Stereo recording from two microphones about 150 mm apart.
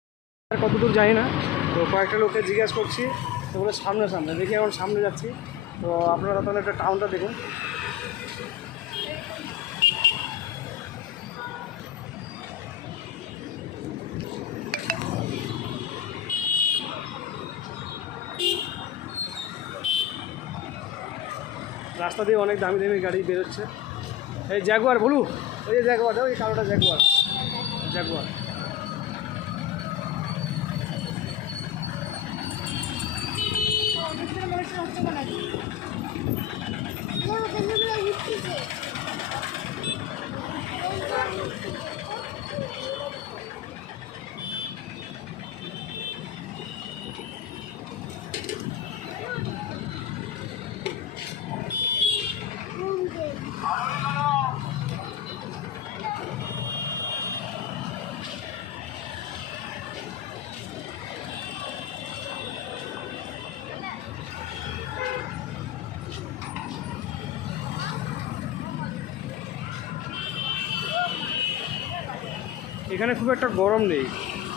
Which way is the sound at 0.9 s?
40° left (ahead or behind).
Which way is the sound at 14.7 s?
75° right (ahead or behind).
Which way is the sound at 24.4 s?
Centre (ahead or behind).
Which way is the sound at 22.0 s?
Centre (ahead or behind).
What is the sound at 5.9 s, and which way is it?
Speech, 20° left (ahead or behind).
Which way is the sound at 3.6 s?
40° left (ahead or behind).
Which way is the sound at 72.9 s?
Centre (ahead or behind).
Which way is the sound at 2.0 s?
65° left (ahead or behind).